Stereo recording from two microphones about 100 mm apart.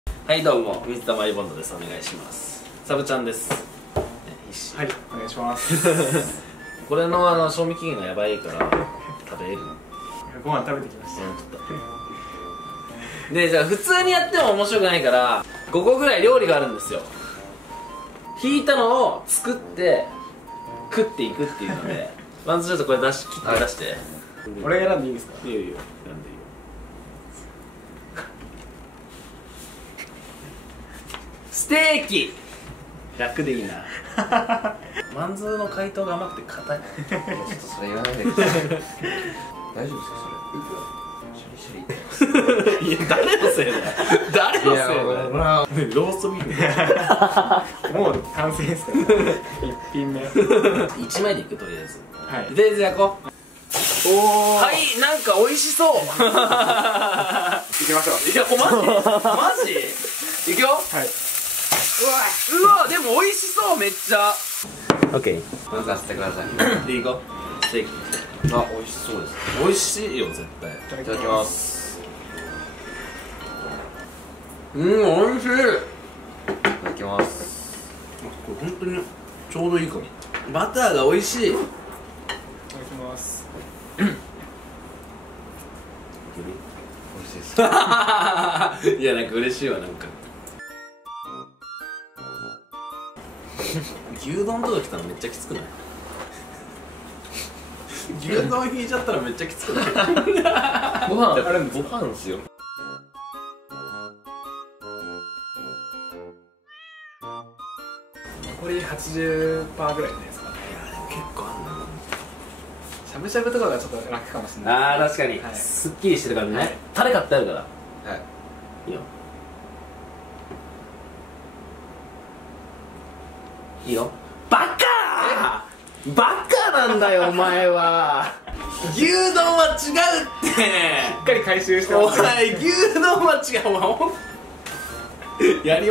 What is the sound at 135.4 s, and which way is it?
Speech, centre (ahead or behind).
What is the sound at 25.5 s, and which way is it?
Speech, 10° left (ahead or behind).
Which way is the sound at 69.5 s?
Centre (ahead or behind).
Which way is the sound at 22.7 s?
5° left (ahead or behind).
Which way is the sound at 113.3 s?
10° right (ahead or behind).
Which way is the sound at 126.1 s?
40° left (ahead or behind).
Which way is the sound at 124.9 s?
35° left (ahead or behind).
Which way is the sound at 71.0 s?
10° left (ahead or behind).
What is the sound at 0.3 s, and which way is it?
Speech, 5° left (ahead or behind).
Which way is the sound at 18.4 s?
Centre (ahead or behind).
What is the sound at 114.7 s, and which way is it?
Speech, 25° left (ahead or behind).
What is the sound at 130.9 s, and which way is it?
Speech, 10° right (ahead or behind).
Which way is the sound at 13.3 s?
5° left (ahead or behind).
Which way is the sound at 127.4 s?
35° left (ahead or behind).